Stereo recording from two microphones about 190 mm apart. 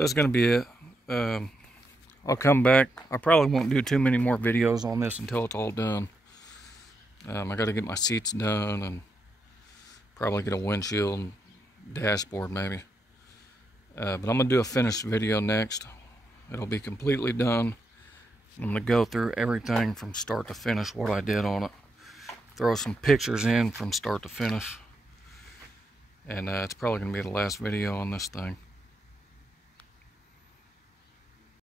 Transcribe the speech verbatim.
That's going to be it. Um, I'll come back. I probably won't do too many more videos on this until it's all done. Um, I got to get my seats done and probably get a windshield and dashboard maybe. Uh, but I'm going to do a finished video next. It'll be completely done. I'm going to go through everything from start to finish, what I did on it. Throw some pictures in from start to finish. And uh, it's probably going to be the last video on this thing.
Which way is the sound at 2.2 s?
15° left (ahead or behind).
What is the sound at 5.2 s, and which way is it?
Speech, 10° left (ahead or behind).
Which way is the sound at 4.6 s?
20° right (ahead or behind).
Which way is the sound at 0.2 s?
5° left (ahead or behind).